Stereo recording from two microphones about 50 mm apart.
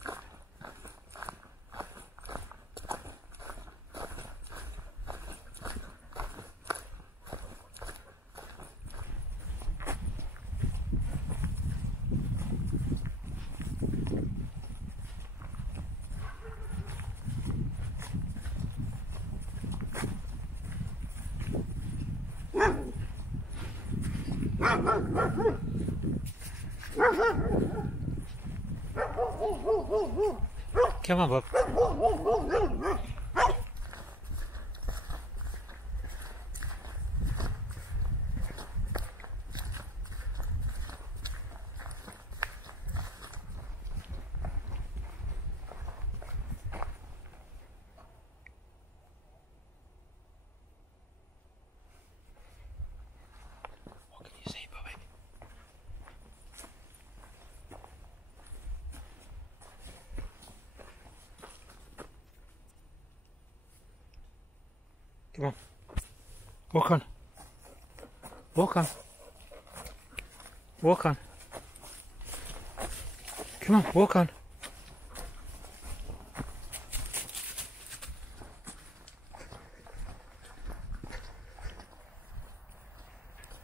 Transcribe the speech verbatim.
Come on, bub. Come on, walk on, walk on, walk on, come on, walk on.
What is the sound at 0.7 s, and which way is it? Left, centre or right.
Biting, right.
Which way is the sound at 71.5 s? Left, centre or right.
Right.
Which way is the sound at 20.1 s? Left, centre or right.
Right.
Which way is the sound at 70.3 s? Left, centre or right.
Right.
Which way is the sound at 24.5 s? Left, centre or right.
Right.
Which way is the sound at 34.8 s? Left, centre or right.
Right.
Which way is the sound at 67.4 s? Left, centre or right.
Right.